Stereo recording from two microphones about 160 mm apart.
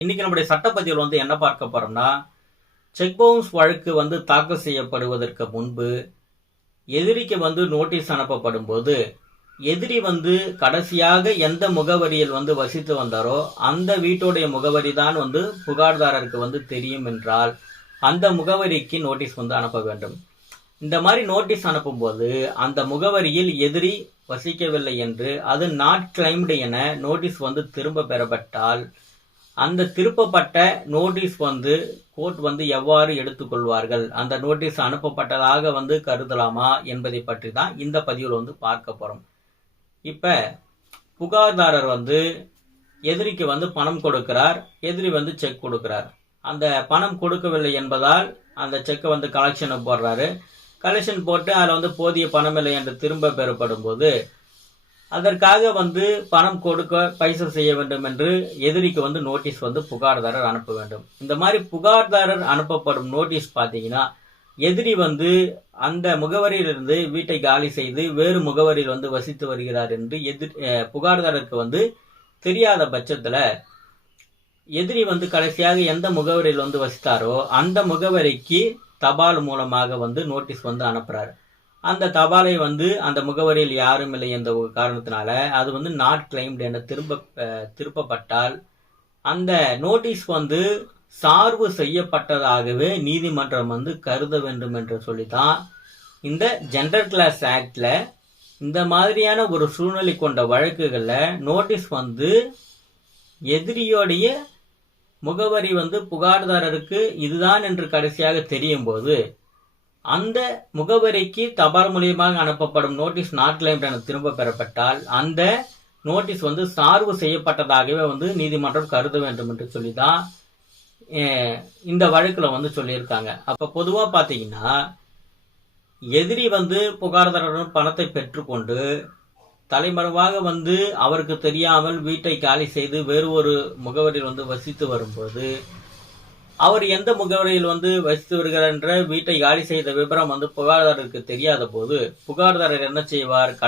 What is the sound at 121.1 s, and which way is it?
A man's voice, 15° right (ahead or behind).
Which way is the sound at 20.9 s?
15° right (ahead or behind).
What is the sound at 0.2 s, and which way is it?
Speech, 15° right (ahead or behind).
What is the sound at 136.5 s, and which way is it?
A man's voice, 15° right (ahead or behind).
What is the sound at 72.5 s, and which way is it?
Speech, 15° right (ahead or behind).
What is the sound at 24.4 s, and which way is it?
Speech, 15° right (ahead or behind).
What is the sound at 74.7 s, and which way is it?
Speech, 15° right (ahead or behind).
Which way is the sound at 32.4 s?
15° right (ahead or behind).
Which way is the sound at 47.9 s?
15° right (ahead or behind).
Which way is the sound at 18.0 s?
15° right (ahead or behind).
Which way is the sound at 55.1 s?
15° right (ahead or behind).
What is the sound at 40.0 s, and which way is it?
Speech, 15° right (ahead or behind).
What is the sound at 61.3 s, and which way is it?
Speech, 15° right (ahead or behind).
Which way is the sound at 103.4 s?
15° right (ahead or behind).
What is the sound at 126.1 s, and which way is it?
A man's voice, 15° right (ahead or behind).